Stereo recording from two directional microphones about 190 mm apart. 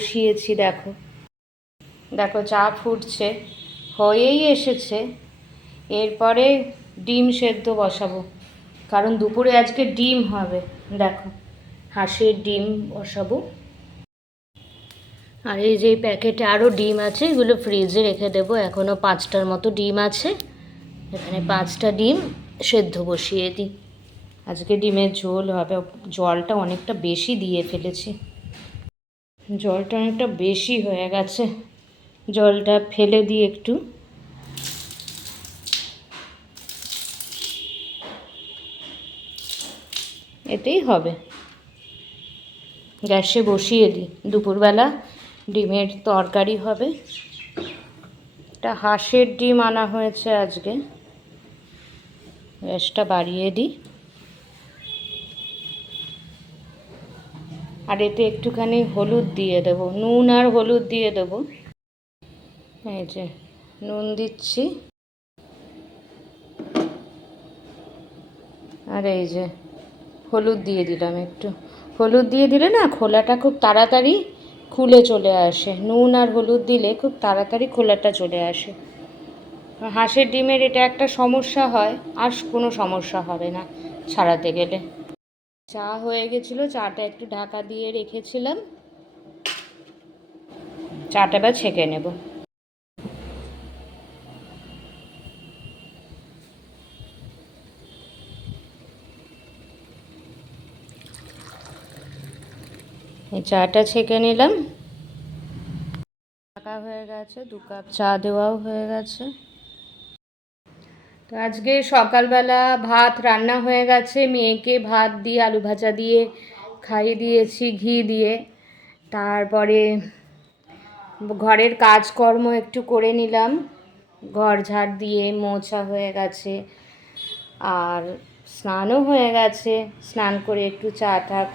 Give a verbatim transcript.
বসিয়েছি। দেখো দেখো চা ফুটছে, হয়েই এসেছে। এরপরে ডিম সেদ্ধ বসাবো, কারণ দুপুরে আজকে ডিম হবে। দেখো হাঁসের ডিম বসাবো। আর এই যে প্যাকেটে আরও ডিম আছে, এগুলো ফ্রিজে রেখে দেবো। এখনও পাঁচটার মতো ডিম আছে, এখানে পাঁচটা ডিম সেদ্ধ বসিয়ে দিই। আজকে ডিমের ঝোল হবে। জলটা অনেকটা বেশি দিয়ে ফেলেছি, জলটা অনেকটা বেশি হয়ে গেছে। জলটা ফেলে দিই একটু। এতেই হবে। গ্যাসে বসিয়ে দিই, দুপুরবেলা ডিমের তরকারি হবে। এটা হাঁসের ডিম আনা হয়েছে আজকে। গ্যাসটা বাড়িয়ে দিই। আর এতে একটুখানি হলুদ দিয়ে দেবো, নুন আর হলুদ দিয়ে দেবো। এই যে নুন দিচ্ছি, আর এই যে হলুদ দিয়ে দিলাম একটু। হলুদ দিয়ে দিলে না খোলাটা খুব তাড়াতাড়ি খুলে চলে আসে। নুন আর হলুদ দিলে খুব তাড়াতাড়ি খোলাটা চলে আসে। হাঁসের ডিমের এটা একটা সমস্যা হয়, আর কোনো সমস্যা হবে না ছাড়াতে গেলে। চা হয়ে গেছিলো, চাটা একটু ঢাকা দিয়ে রেখেছিলাম। চাটা বা ছেঁকে নেব। এই চাটা ছেঁকে নিলাম। ঢাকা হয়ে গেছে, দু কাপ চা দেওয়াও হয়ে গেছে। তো আজকে সকালবেলা ভাত রান্না হয়ে গেছে। মেয়েকে ভাত দিয়ে আলু ভাজা দিয়ে খাইয়ে দিয়েছি ঘি দিয়ে। তারপরে ঘরের কাজকর্ম একটু করে নিলাম। ঘর ঝাড় দিয়ে মোছা হয়ে গেছে, আর স্নানও হয়ে গেছে। স্নান করে একটু চা টা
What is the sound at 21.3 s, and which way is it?
A woman's voice, centre (ahead or behind).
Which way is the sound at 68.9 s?
20° left (ahead or behind).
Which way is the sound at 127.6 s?
15° left (ahead or behind).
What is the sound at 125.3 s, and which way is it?
A woman's voice, 20° left (ahead or behind).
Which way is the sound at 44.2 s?
Centre (ahead or behind).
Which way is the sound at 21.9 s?
Centre (ahead or behind).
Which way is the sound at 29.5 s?
5° left (ahead or behind).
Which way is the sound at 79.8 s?
5° left (ahead or behind).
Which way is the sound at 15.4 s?
5° left (ahead or behind).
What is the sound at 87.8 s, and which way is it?
A woman's voice, 25° left (ahead or behind).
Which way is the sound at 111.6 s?
15° left (ahead or behind).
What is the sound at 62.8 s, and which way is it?
A woman's voice, 5° left (ahead or behind).